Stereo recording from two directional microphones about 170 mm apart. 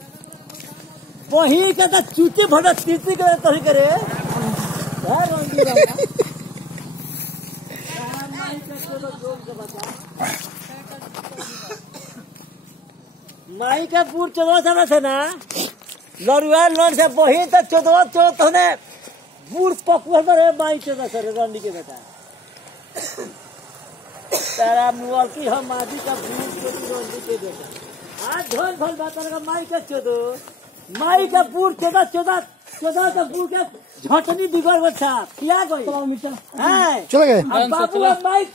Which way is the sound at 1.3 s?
20° right (ahead or behind).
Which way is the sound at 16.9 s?
20° right (ahead or behind).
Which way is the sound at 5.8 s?
30° right (ahead or behind).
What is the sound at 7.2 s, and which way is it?
Vehicle, 75° left (ahead or behind).